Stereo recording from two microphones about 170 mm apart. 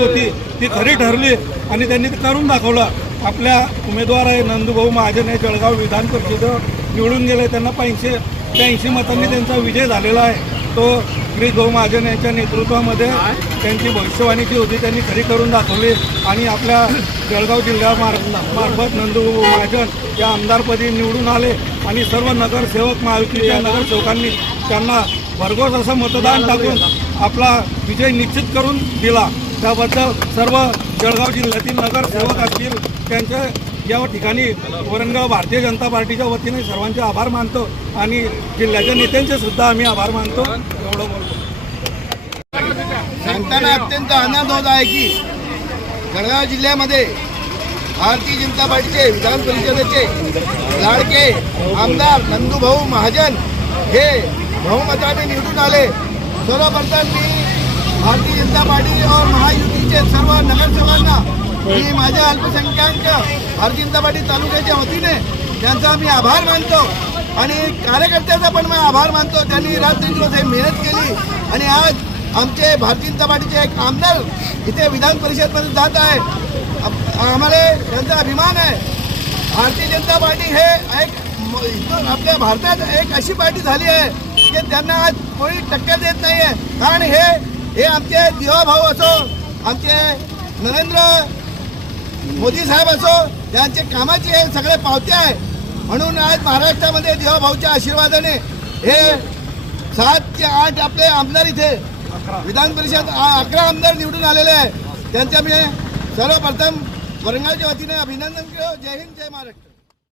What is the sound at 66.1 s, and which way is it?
Vehicle, 20° right (ahead or behind).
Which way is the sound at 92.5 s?
20° right (ahead or behind).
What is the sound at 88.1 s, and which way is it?
A man's voice, 20° right (ahead or behind).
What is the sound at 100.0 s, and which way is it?
Speech, 20° right (ahead or behind).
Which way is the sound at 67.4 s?
20° right (ahead or behind).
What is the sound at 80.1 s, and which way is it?
Speech, 15° right (ahead or behind).